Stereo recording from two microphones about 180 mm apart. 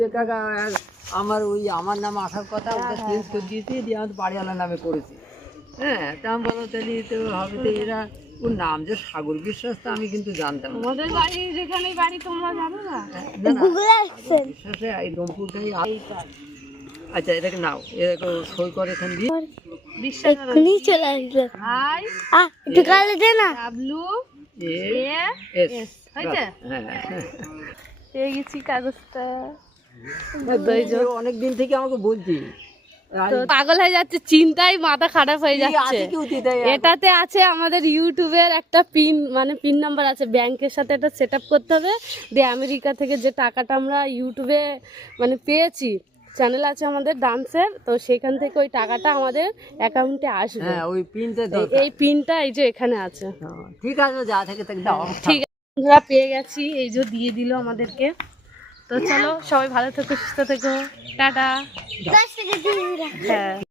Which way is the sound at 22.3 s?
30° left (ahead or behind).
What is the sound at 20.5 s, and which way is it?
A child's voice, 20° left (ahead or behind).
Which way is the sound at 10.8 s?
20° right (ahead or behind).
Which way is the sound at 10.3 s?
15° left (ahead or behind).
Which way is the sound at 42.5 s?
15° right (ahead or behind).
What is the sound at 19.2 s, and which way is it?
A child's voice, 20° left (ahead or behind).